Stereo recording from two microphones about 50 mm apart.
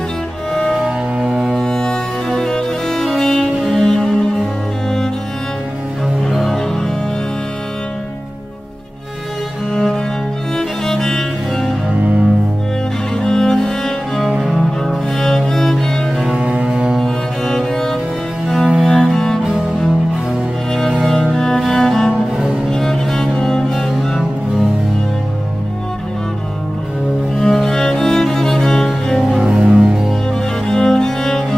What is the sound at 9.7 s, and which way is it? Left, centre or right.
Cello, centre.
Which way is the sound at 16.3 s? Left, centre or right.
Right.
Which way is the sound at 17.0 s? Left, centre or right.
Centre.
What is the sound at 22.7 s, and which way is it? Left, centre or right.
Cello, centre.